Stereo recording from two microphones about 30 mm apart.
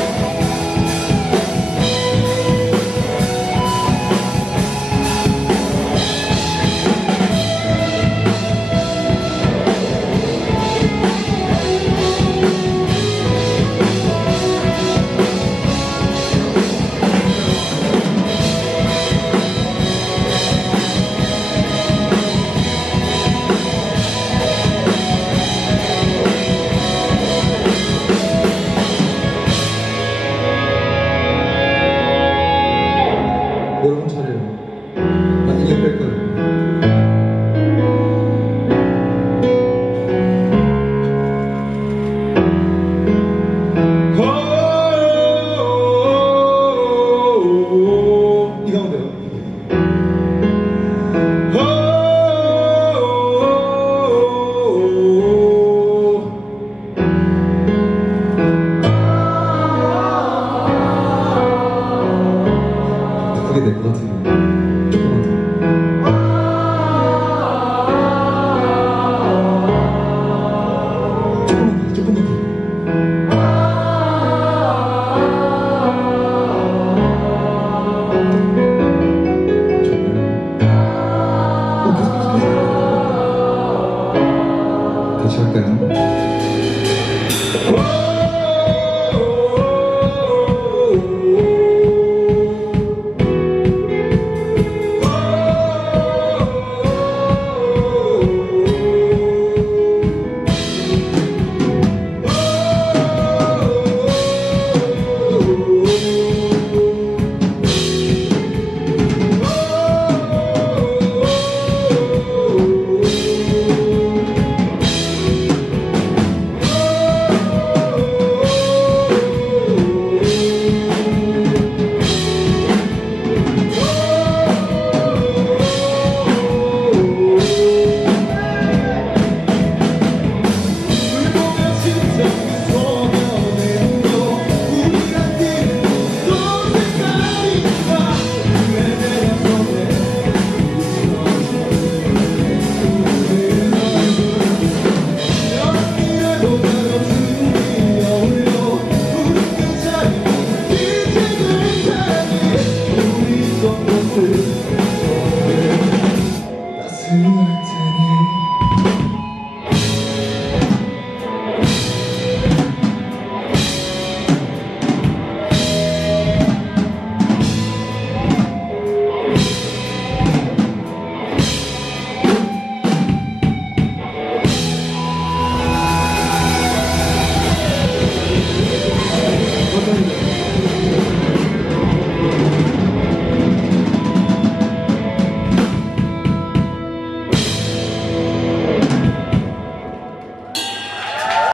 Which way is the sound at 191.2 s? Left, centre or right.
Centre.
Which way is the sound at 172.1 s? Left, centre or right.
Centre.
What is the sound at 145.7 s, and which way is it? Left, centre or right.
Music, right.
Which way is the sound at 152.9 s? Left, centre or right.
Right.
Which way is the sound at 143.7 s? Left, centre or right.
Right.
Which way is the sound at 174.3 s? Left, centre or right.
Centre.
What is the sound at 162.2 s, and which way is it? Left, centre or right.
Drum kit, centre.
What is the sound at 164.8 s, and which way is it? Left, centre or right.
Music, centre.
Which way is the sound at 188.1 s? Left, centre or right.
Centre.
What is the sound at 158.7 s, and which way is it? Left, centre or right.
Music, centre.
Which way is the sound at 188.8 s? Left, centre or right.
Centre.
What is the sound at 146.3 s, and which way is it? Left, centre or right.
Music, centre.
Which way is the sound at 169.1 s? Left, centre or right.
Centre.